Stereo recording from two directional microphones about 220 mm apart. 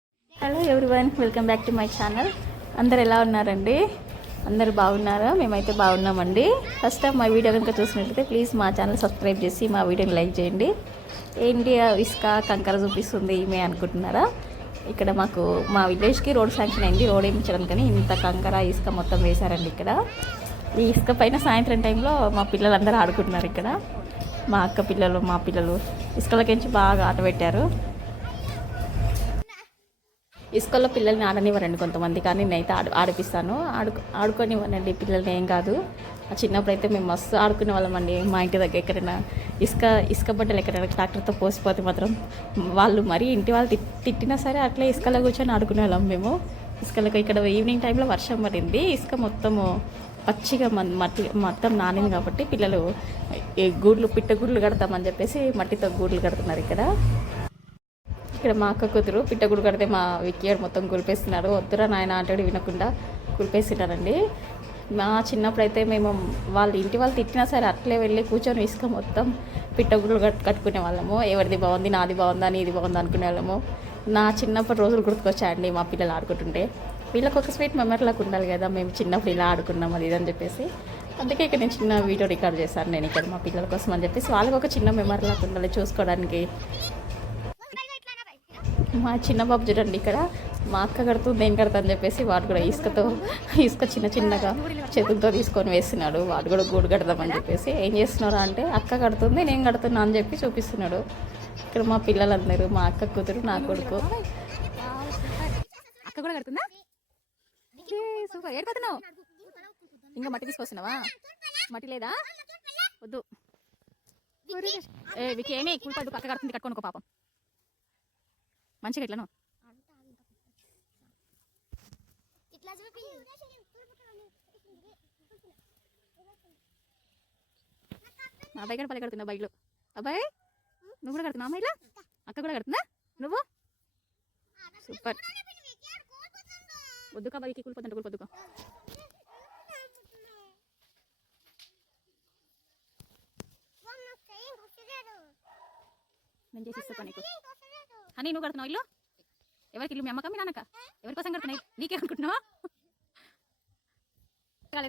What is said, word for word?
Hello everyone, welcome back to my channel. అందరు ఎలా ఉన్నారండి? అందరు బాగున్నారా? మేమైతే బాగున్నామండి. ఫస్ట్ టైం మా వీడియో కనుక చూసినట్లయితే ప్లీజ్ మా ఛానల్ సబ్స్క్రైబ్ చేసి మా వీడియోని లైక్ చేయండి. ఏంటి ఇసుక కంకర చూపిస్తుంది ఈమె అనుకుంటున్నారా? ఇక్కడ మాకు మా విలేజ్కి రోడ్ శాంక్షన్ అయింది. రోడ్ వేయించడం కానీ ఇంత కంకర ఇసుక మొత్తం వేశారండి. ఇక్కడ ఈ ఇసుక పైన సాయంత్రం టైంలో మా పిల్లలందరూ ఆడుకుంటున్నారు. ఇక్కడ మా అక్క పిల్లలు మా పిల్లలు ఇసుకలకించి బాగా ఆట పెట్టారు. ఇసుకల్లో పిల్లల్ని ఆడనివ్వరండి కొంతమంది, కానీ నేనైతే ఆడు ఆడిపిస్తాను. ఆడు ఆడుకోనివ్వనండి పిల్లల్ని, ఏం కాదు. చిన్నప్పుడు అయితే మేము మస్తు ఆడుకునే వాళ్ళమండి. మా ఇంటి దగ్గర ఎక్కడైనా ఇసుక ఇసుక బట్టలు ఎక్కడైనా ట్రాక్టర్తో పోసిపోతే మాత్రం వాళ్ళు మరీ ఇంటి వాళ్ళు తిట్టినా సరే అట్లే ఇసుకలో కూర్చొని ఆడుకునే వాళ్ళం మేము. ఇసుకలకు ఇక్కడ ఈవినింగ్ టైంలో వర్షం పడింది. ఇసుక మొత్తము పచ్చిగా మట్టి మొత్తం నానింది కాబట్టి పిల్లలు గూడ్లు పిట్ట గూడ్లు కడతామని చెప్పేసి మట్టితో గూడ్లు కడుతున్నారు. ఇక్కడ ఇక్కడ మా అక్క కూతురు పిట్టగుడు కడితే మా విక్కీడు మొత్తం కులిపేస్తున్నారు. వద్దురా నాయన అంటాడు, వినకుండా కులిపేస్తున్నారండి. మా చిన్నప్పుడు అయితే మేము వాళ్ళు ఇంటి వాళ్ళు తిట్టినా సరే అట్లే వెళ్ళి కూర్చొని ఇసుక మొత్తం పిట్టగుడ్లు కట్ కట్టుకునే వాళ్ళము. ఎవరిది బాగుంది, నాది బాగుందా, నీది బాగుంది అనుకునే వాళ్ళము. నా చిన్నప్పుడు రోజులు గుర్తుకొచ్చాయండి మా పిల్లలు ఆడుకుంటుంటే. వీళ్ళకి ఒక స్వీట్ మెమరీలకు ఉండాలి కదా, మేము చిన్నప్పుడు ఇలా ఆడుకున్నాం అది ఇదని చెప్పేసి. అందుకే ఇక్కడ నేను చిన్న వీడియో రికార్డ్ చేశాను నేను ఇక్కడ మా పిల్లల కోసం అని చెప్పేసి. వాళ్ళకి ఒక చిన్న మెమరీలకు ఉండాలి చూసుకోవడానికి. మా చిన్న బాబు చూడండి, ఇక్కడ మా అక్క కడుతుంది నేను కడతా అని చెప్పేసి వాడు కూడా ఇసుకతో ఇసుక చిన్న చిన్నగా చేతులతో తీసుకొని వేస్తున్నాడు. వాడు కూడా గూడు కడదామని చెప్పేసి. ఏం చేస్తున్నారా అంటే అక్క కడుతుంది నేను కడుతున్నా అని చెప్పి చూపిస్తున్నాడు. ఇక్కడ మా పిల్లలందరూ మా అక్క కూతురు నా కొడుకు. అక్క కూడా కడుతుందా? సూపర్. ఏడుతున్నావు? ఇంకా మట్టి తీసుకొస్తున్నావా? మట్టి లేదా? వద్దు. ఏ వికేమీ కూలిపడ్డు అక్క కడుతుంది, కట్టుకోనుకో పాపం మంచిగా. ఇట్లను మా అబ్బాయి కూడా పల్లె కడుతున్నా బైక్లో. అబ్బాయి నువ్వు కూడా కడుతున్నావు అమ్మాయిలా? అక్క కూడా కడుతుందా? నువ్వు సూపర్. వద్దుకా బైకి కూలిపోతుంటే కూలిపోద్దుకో. నేను చేసి ఇస్తా నీకు. అని నువ్వు కడుతున్నావు ఇల్లు? ఎవరికి ఇల్లు? మీ అమ్మక మీ నాన్నక? ఎవరి కోసం కడుతున్నాయి? నీకే అనుకుంటున్నావా?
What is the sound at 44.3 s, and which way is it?
A woman's voice, centre (ahead or behind).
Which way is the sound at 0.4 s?
10° right (ahead or behind).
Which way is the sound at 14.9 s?
Centre (ahead or behind).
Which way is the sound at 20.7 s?
10° right (ahead or behind).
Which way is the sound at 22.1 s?
Centre (ahead or behind).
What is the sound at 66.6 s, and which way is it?
A woman's voice, centre (ahead or behind).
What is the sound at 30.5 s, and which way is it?
A woman's voice, centre (ahead or behind).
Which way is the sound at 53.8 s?
Centre (ahead or behind).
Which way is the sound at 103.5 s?
15° left (ahead or behind).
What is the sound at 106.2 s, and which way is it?
Speech, 10° left (ahead or behind).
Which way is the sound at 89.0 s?
Centre (ahead or behind).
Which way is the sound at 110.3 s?
15° left (ahead or behind).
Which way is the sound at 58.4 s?
5° left (ahead or behind).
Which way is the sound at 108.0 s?
10° left (ahead or behind).